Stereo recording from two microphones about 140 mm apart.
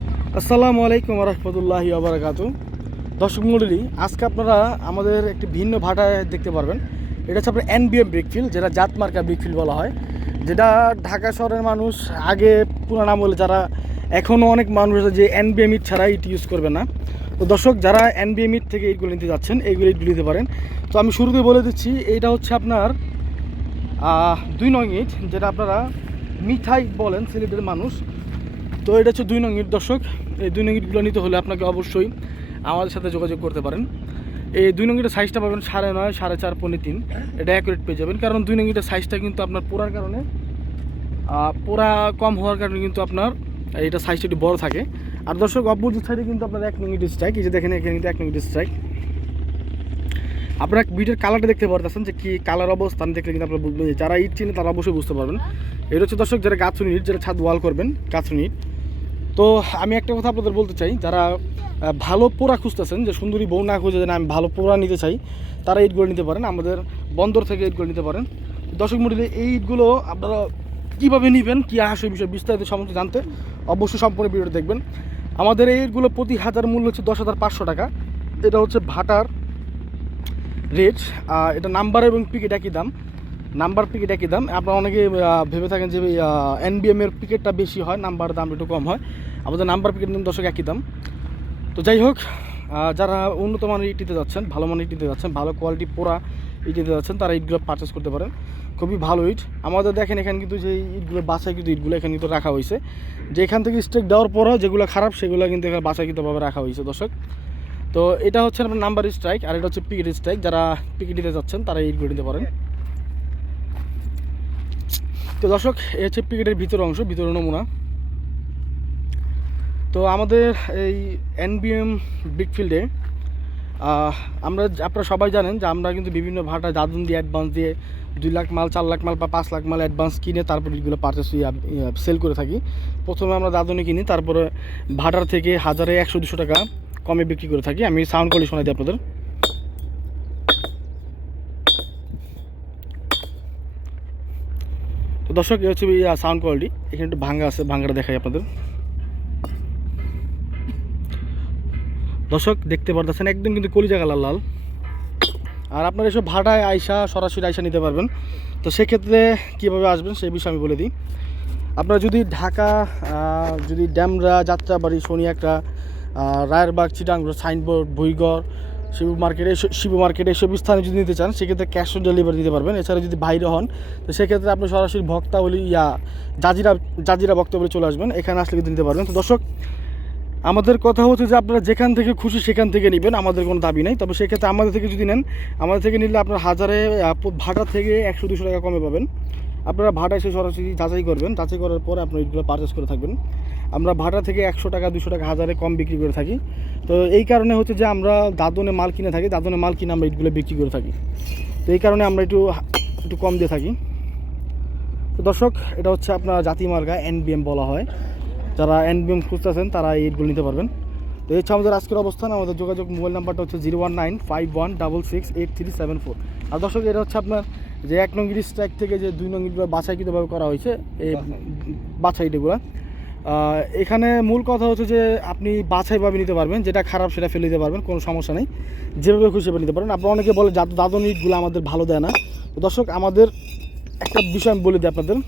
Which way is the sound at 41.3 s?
15° left (ahead or behind).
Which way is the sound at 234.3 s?
20° left (ahead or behind).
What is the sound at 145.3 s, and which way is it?
Speech, 10° left (ahead or behind).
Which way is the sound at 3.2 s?
10° left (ahead or behind).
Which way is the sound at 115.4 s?
20° left (ahead or behind).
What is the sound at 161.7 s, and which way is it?
Speech, 10° left (ahead or behind).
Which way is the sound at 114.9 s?
25° left (ahead or behind).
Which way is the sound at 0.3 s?
10° left (ahead or behind).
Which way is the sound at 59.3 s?
25° left (ahead or behind).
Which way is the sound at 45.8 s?
25° left (ahead or behind).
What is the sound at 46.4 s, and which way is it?
Speech, 10° left (ahead or behind).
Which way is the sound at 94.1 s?
15° left (ahead or behind).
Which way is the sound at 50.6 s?
5° left (ahead or behind).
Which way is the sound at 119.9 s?
10° left (ahead or behind).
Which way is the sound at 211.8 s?
30° left (ahead or behind).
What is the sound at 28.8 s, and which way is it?
Speech, centre (ahead or behind).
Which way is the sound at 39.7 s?
20° left (ahead or behind).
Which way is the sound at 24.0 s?
5° left (ahead or behind).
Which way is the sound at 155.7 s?
15° left (ahead or behind).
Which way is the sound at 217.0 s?
10° left (ahead or behind).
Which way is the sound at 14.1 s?
15° left (ahead or behind).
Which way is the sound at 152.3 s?
10° left (ahead or behind).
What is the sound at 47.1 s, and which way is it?
Speech, 30° left (ahead or behind).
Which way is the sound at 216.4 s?
Centre (ahead or behind).